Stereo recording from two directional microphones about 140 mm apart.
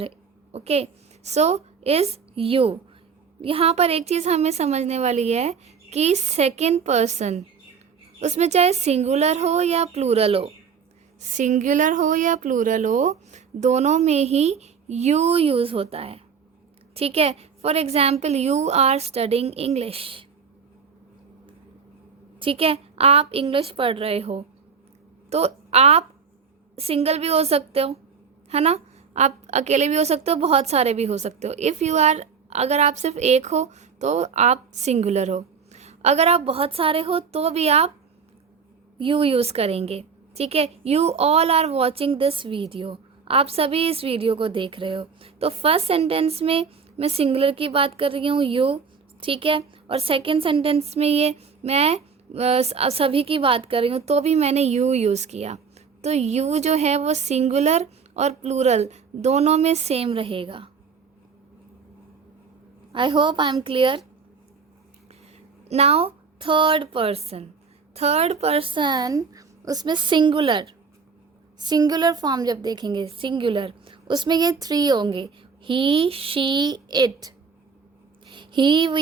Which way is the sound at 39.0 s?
40° right (ahead or behind).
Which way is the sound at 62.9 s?
35° right (ahead or behind).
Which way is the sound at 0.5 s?
50° right (ahead or behind).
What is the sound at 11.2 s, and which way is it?
A woman's voice, 60° right (ahead or behind).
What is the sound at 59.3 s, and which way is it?
A woman's voice, 50° right (ahead or behind).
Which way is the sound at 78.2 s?
35° right (ahead or behind).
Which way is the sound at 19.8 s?
45° right (ahead or behind).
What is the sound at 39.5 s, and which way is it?
A woman's voice, 45° right (ahead or behind).